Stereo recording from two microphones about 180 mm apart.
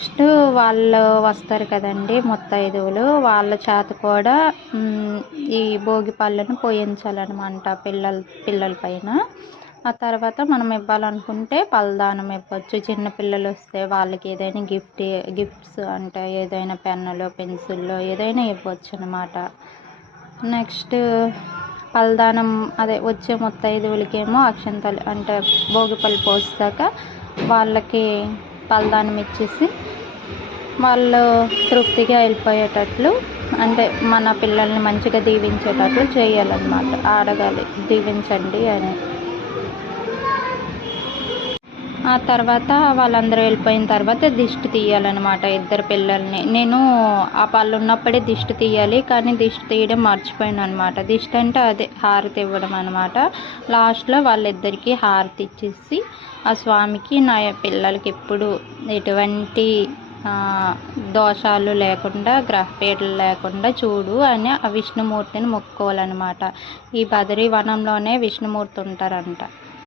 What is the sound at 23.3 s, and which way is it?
A woman's voice, 30° left (ahead or behind).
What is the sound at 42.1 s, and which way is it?
A woman's voice, 30° left (ahead or behind).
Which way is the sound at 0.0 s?
35° left (ahead or behind).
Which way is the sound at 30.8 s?
30° left (ahead or behind).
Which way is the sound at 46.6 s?
25° left (ahead or behind).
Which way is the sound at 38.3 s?
25° left (ahead or behind).